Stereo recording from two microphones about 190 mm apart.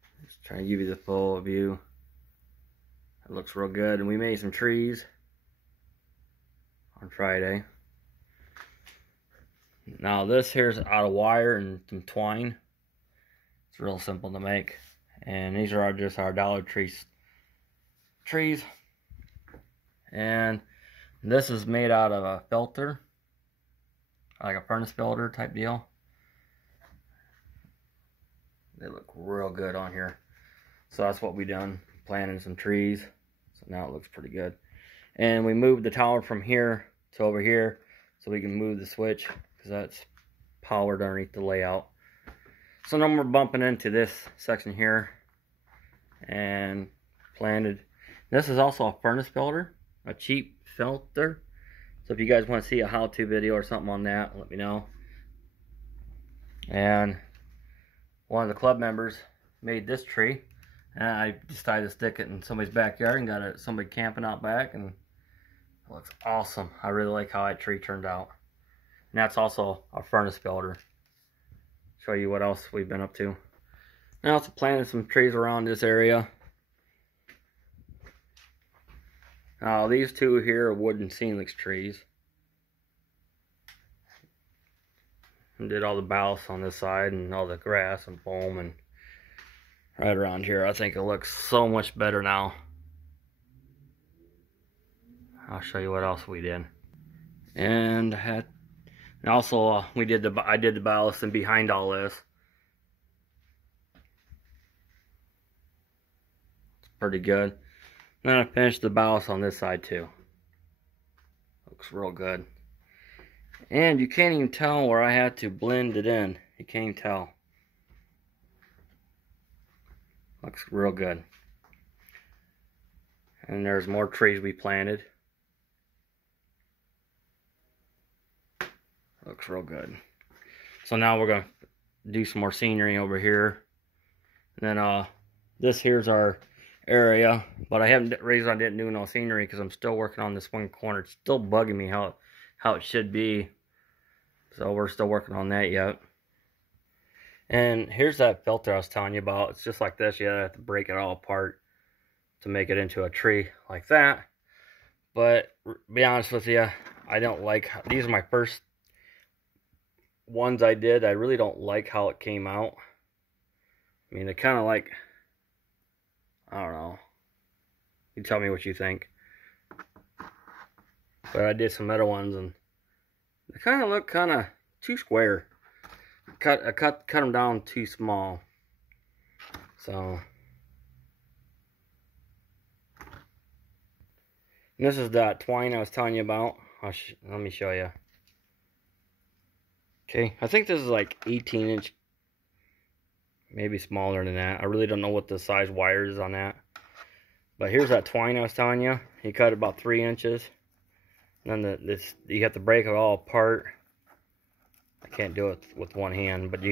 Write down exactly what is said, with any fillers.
Just trying to give you the full view. It looks real good. And we made some trees on Friday. Now this here's out of wire and some twine. It's real simple to make. And these are our, just our Dollar Tree trees. And this is made out of a filter, like a furnace filter type deal. They look real good on here. So that's what we done, planting some trees. So now it looks pretty good. And we moved the tower from here to over here so we can move the switch, because that's powered underneath the layout. So now we're bumping into this section here and planted. This is also a furnace filter, a cheap filter. So if you guys want to see a how-to video or something on that, let me know. And one of the club members made this tree, and I decided to stick it in somebody's backyard and got a, somebody camping out back, and it looks awesome. I really like how that tree turned out. And that's also a furnace filter. Show you what else we've been up to. I also planted some trees around this area. Now these two here are wooden Scenics trees. And did all the boughs on this side and all the grass and foam and right around here. I think it looks so much better now. I'll show you what else we did. And had and also uh, we did the I did the ballast and behind all this. It's pretty good. And then I finished the ballast on this side too. Looks real good. And you can't even tell where I had to blend it in. You can't even tell. Looks real good. And there's more trees we planted. Looks real good. So now we're going to do some more scenery over here. And then uh, this here's our area. But I haven't, the reason I didn't do no scenery because I'm still working on this one corner. It's still bugging me how, how it should be. So we're still working on that yet. And here's that filter I was telling you about. It's just like this. You have to break it all apart to make it into a tree like that. But to be honest with you, I don't like, these are my first ones I did. I really don't like how it came out. I mean, it kind of like, I don't know. You tell me what you think. But I did some other ones and they kind of look kind of too square. Cut, I cut, cut them down too small. So, and this is that twine I was telling you about. I'll sh let me show you. Okay, I think this is like eighteen inch, maybe smaller than that. I really don't know what the size wire is on that. But here's that twine I was telling you. You cut about three inches. And then the, this, you have to break it all apart. I can't do it with one hand, but you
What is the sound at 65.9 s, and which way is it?
Speech, 15° left (ahead or behind).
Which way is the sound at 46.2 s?
15° left (ahead or behind).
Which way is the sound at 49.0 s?
10° left (ahead or behind).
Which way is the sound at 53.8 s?
15° left (ahead or behind).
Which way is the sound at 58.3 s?
15° left (ahead or behind).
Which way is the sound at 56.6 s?
20° left (ahead or behind).